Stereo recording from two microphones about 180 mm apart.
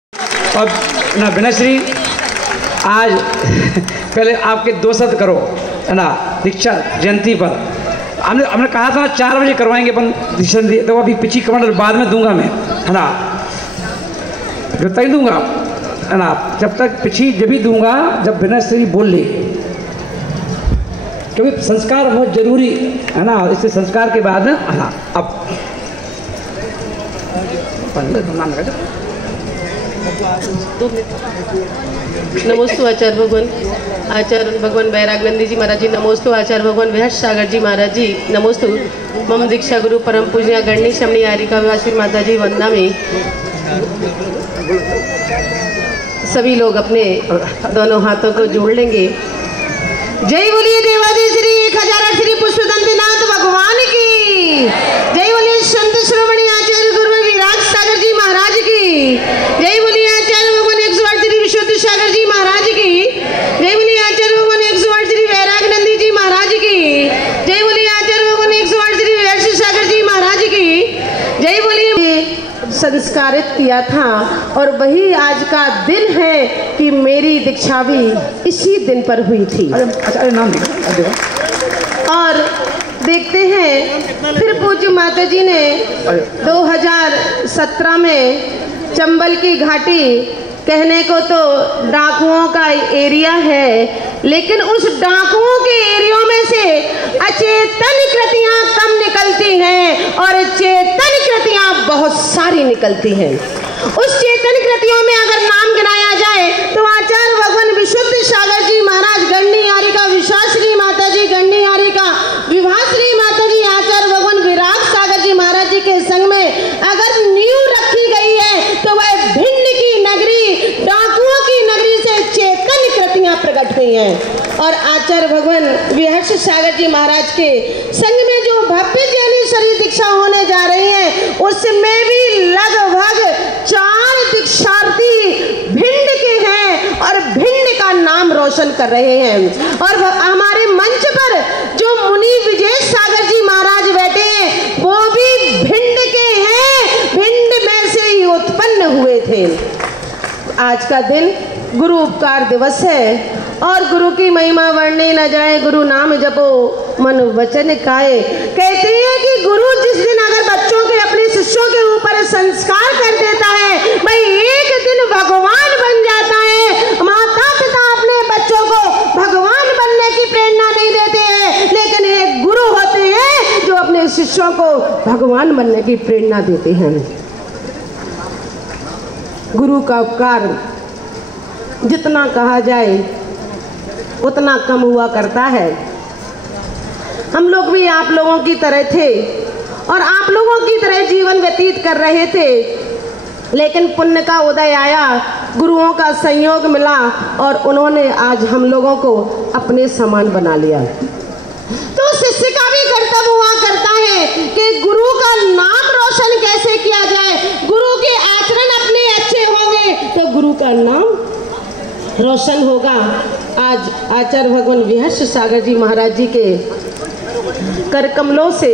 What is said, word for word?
और ना विनयश्री आज पहले आपके दो शब्द करो है ना दीक्षा जयंती पर। हमने हमने कहा था चार बजे करवाएंगे अपन दीक्षा जयंती, तो अभी पिछली कमांडर बाद में दूंगा मैं है ना, जब तक दूंगा है ना, जब तक पिछली जब भी दूंगा जब विनयश्री बोल ली, क्योंकि संस्कार बहुत जरूरी है ना, इससे संस्कार के बाद है ना अब नमोस्तु आचार्य भगवान। आचार्य भगवान बैरागनंदी जी महाराज जी नमोस्तु। आचार्य भगवान विहर्ष सागर जी महाराज जी नमोस्तु। मम दीक्षा गुरु परम पूज्य गणनी शमनी आरिका वासी माता जी वंदना में सभी लोग अपने दोनों हाथों को जोड़ लेंगे। जय बोलिए देवादी श्री खजारा श्री पुष्पदंतीनाथ भगवान की जय। बोलिए संत श्रोमणी आचार्य गुरु विराज सागर जी महाराज की जय। बोलिए आचार्य भगवान एक सौ आठ श्री विशुद्ध सागर जी महाराज की जय। बोलिए आचार्य भगवान एक सौ आठ श्री वैरागनंदी जी महाराज की जय। बोलिए आचार्य भगवान एक सौ आठ श्री विहर्ष सागर जी महाराज की जय। बोलिए संस्कारित किया था और वही आज का दिन है कि मेरी दीक्षा भी इसी दिन पर हुई थी। अच्छा नाम और देखते हैं फिर पूज्य माता जी ने दो हज़ार सत्रह में चंबल की घाटी कहने को तो डाकुओं का एरिया है, लेकिन उस डाकुओं के एरिया में से अचेतन कृतियां कम निकलती हैं और चेतन कृतियां बहुत सारी निकलती हैं। उस चेतन कृतियों में अगर नाम गिनाया जाए तो आचार्य भगवान विशुद्ध सागर जी महाराज, गणनी आरिका विश्वाश्री माता जी, गणनी आरिका विभाश्री माता जी, आचार्य भगवान विराग सागर जी महाराज जी के संग में अगर नींव रखी गई है तो वह भिंड की नगरी, डाकुओं की नगरी से चेतन कृतियां प्रकट हुई हैं। और आचार्य भगवान विहर्ष सागर जी महाराज के संग में जो भव्य ज्ञानेश्वरी दीक्षा होने जा रही है उसमें भी लगभग चार दीक्षार्थी भिंड के हैं और भिंड का नाम रोशन कर रहे हैं। और हमारे मंच पर जो मुनि विजय सागर जी महाराज बैठे हैं वो भी भिंड के हैं, भिंड में से ही उत्पन्न हुए थे। आज का दिन गुरु उपकार दिवस है और गुरु की महिमा वर्णने न जाए, गुरु नाम जपो मन वचन काए। कहते हैं कि गुरु जिस दिन अगर बच्चों के अपने शिष्यों के ऊपर संस्कार कर देता है भाई एक दिन भगवान बन जाता है। माता पिता अपने बच्चों को भगवान बनने की प्रेरणा नहीं देते हैं, लेकिन एक गुरु होते हैं जो अपने शिष्यों को भगवान बनने की प्रेरणा देते हैं। गुरु का उपकार जितना कहा जाए उतना कम हुआ करता है। हम लोग भी आप लोगों की तरह थे और आप लोगों की तरह जीवन व्यतीत कर रहे थे, लेकिन पुण्य का उदय आया, गुरुओं का संयोग मिला और उन्होंने आज हम लोगों को अपने समान बना लिया। तो शिष्य का भी कर्तव्य हुआ करता है कि गुरु का नाम रोशन कैसे किया जाए। गुरु के आचरण अपने अच्छे होंगे तो गुरु का नाम रोशन होगा। आज आचार्य भगवान विहर्ष सागर जी महाराज जी के कर कमलों से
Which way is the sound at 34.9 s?
Centre (ahead or behind).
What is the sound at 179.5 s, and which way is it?
A woman's voice, 15° right (ahead or behind).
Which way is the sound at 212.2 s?
40° right (ahead or behind).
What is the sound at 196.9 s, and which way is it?
A man's voice, 15° right (ahead or behind).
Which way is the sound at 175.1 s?
15° right (ahead or behind).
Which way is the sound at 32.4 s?
Centre (ahead or behind).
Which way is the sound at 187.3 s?
15° right (ahead or behind).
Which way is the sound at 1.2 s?
Centre (ahead or behind).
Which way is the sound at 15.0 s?
10° right (ahead or behind).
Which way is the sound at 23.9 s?
10° right (ahead or behind).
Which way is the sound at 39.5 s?
5° right (ahead or behind).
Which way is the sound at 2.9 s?
Centre (ahead or behind).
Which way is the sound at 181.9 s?
15° right (ahead or behind).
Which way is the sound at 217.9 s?
10° right (ahead or behind).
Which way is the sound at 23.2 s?
25° right (ahead or behind).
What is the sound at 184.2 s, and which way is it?
A woman's voice, 15° right (ahead or behind).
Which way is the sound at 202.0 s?
20° right (ahead or behind).